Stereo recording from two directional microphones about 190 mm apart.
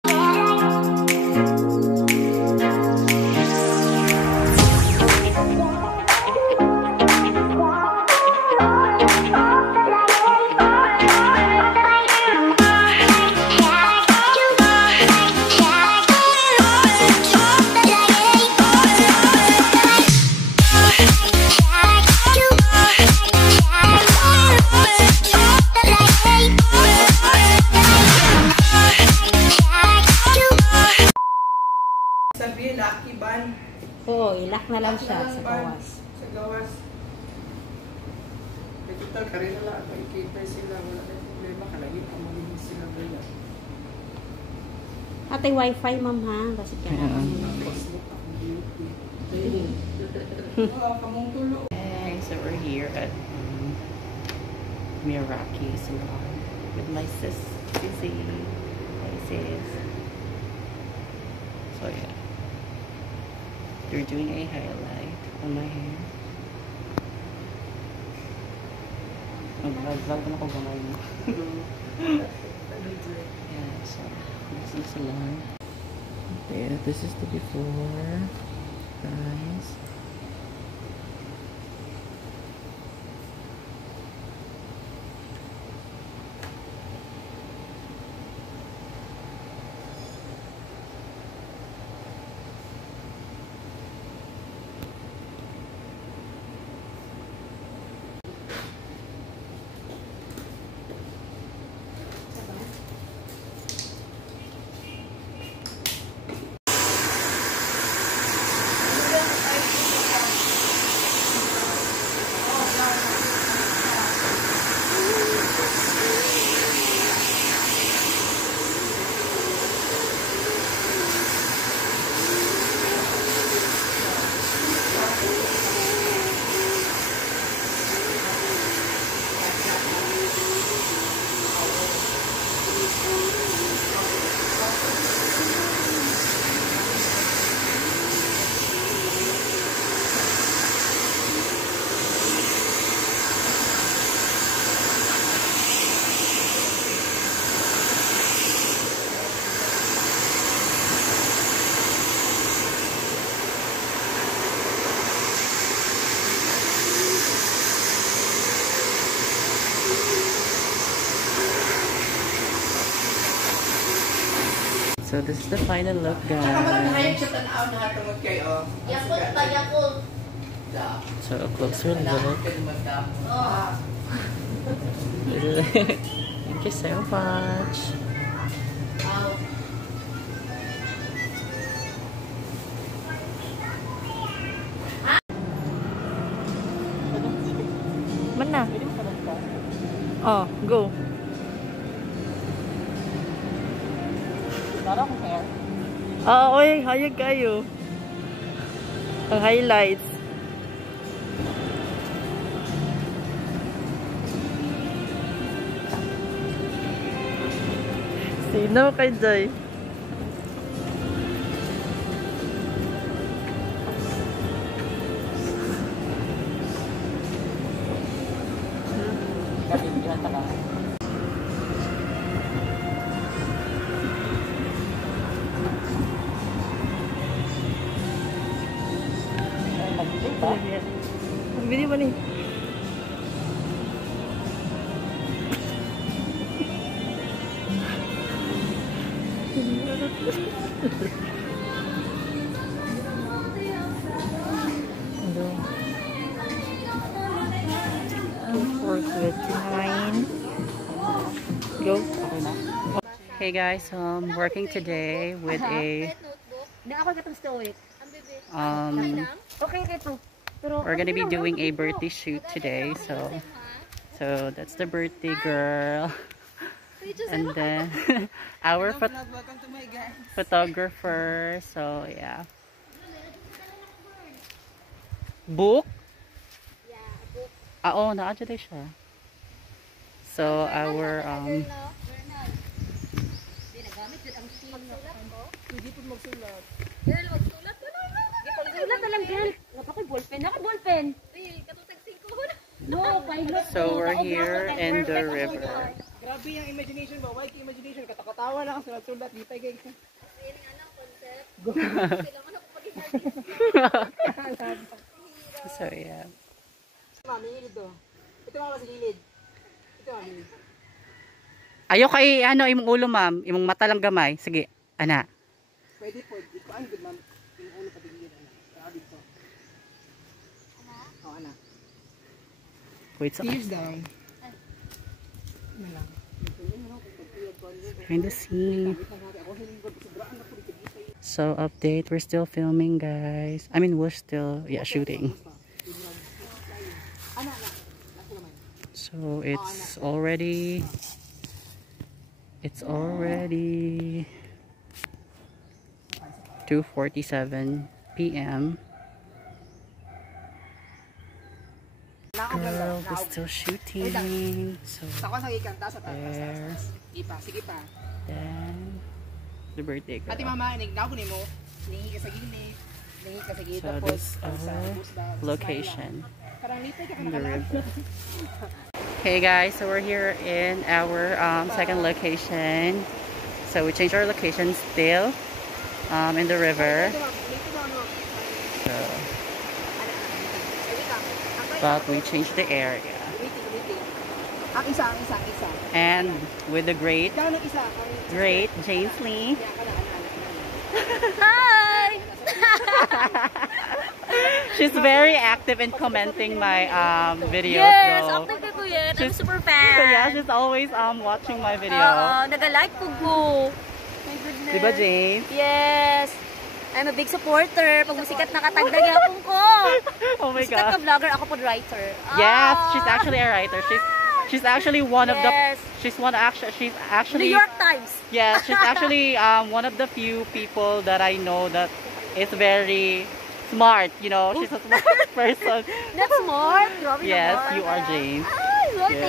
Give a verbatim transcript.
Sabihin, akiban. Oo, ilak na lang siya sa gawas. Sa gawas. Total, karina lang. Makikita sila. Wala tayong problema. Kalagin ang magiging sila ganyan. Ate, wifi, ma'am, ha? Kasi ka na. Facebook ang beauty. Oo, kamong tulo. Hey, so we're here at um, Meraki Salon with my sis, Sissy. Hey, sis. So, yeah. They're doing a highlight on my hair. Mag-vlog na ako gamay mo. Yeah, so this is the salon. Okay, this is the before, guys. So this is the final look, guys. So a closer look. Thank you so much. Mana? Oh, go. Ah, oy, hayag kayo. Ang highlights. Sino kay Joy? Video ba ni? Go. Hey guys, um, working today with a um, we're gonna be doing a birthday shoot today, so so that's the birthday girl, and then our phot photographer. So yeah, book. Ah, oh, na siya. So our um so we're here in the river. Grabe yung imagination ba? Why yung imagination? Katakatawa lang sulat-sulat di pa kay. Kasi yun nga lang concept. Kailangan ako mag-isip. So yeah. Mami, dito. Ito mga sa gilid. Ito mami. Ayo kay ano imong ulo ma'am, imong mata lang gamay. Sige, ana. Pwede po, ikuan gud ma'am. Imong ulo pa gilid ana. Sabi ko. Ana? Oh, ana. Wait, so ears down. Ano lang. Behind the scene. So update, we're still filming guys. I mean we're still yeah shooting. So it's already it's already two forty-seven p m Girl, we're still shooting. So there. Then the birthday girl. So this is our location in the river. Hey guys, so we're here in our um, second location. So we changed our location still um, in the river. So, but we changed the area. And with the great, great James Lee. Hi! She's very active in commenting my um, videos. Yes, so. Active ko yan. I'm super fan. So yeah, she's always um watching my video. Uh, Naga-like ko go. My goodness. Diba, James? Yes. I'm a big supporter. Pag musikat nakatagdag yapon ko. Oh my God. Musikat ka vlogger, ako po writer. Yes, oh. She's actually a writer. She's she's actually one yes. of the she's one actually she's actually New York Times. Yes, she's actually um one of the few people that I know that is very smart, you know. She's a smart person. That's smart. Yes, you are James. Ah,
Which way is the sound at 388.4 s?
10° left (ahead or behind).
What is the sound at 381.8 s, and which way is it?
Speech, 20° right (ahead or behind).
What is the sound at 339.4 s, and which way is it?
Mantra, centre (ahead or behind).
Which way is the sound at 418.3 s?
5° left (ahead or behind).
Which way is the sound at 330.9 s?
5° right (ahead or behind).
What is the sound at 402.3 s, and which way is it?
Speech, 10° right (ahead or behind).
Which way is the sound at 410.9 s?
15° right (ahead or behind).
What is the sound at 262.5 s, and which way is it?
Speech, centre (ahead or behind).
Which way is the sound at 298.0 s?
40° left (ahead or behind).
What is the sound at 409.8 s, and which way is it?
Speech, 10° left (ahead or behind).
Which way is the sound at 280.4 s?
Centre (ahead or behind).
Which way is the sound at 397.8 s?
20° right (ahead or behind).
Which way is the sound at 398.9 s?
25° right (ahead or behind).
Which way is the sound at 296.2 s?
35° left (ahead or behind).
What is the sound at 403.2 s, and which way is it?
A child's voice, 5° left (ahead or behind).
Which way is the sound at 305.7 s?
5° left (ahead or behind).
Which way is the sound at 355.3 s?
20° right (ahead or behind).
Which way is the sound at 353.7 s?
Centre (ahead or behind).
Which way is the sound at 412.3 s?
5° left (ahead or behind).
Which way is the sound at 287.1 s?
55° right (ahead or behind).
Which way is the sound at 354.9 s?
Centre (ahead or behind).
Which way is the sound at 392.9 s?
10° left (ahead or behind).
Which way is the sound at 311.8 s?
5° left (ahead or behind).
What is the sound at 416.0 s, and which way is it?
Speech, 5° left (ahead or behind).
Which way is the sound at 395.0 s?
10° left (ahead or behind).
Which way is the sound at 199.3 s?
5° right (ahead or behind).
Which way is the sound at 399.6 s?
15° right (ahead or behind).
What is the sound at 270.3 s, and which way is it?
Speech, 10° left (ahead or behind).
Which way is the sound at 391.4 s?
15° right (ahead or behind).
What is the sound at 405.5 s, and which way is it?
Child singing, 10° right (ahead or behind).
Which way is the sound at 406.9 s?
10° right (ahead or behind).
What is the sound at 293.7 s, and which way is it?
Speech, centre (ahead or behind).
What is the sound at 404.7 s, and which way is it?
A woman's voice, 15° left (ahead or behind).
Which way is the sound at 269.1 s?
20° right (ahead or behind).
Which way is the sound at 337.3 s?
Centre (ahead or behind).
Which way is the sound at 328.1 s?
Centre (ahead or behind).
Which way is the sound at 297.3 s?
30° left (ahead or behind).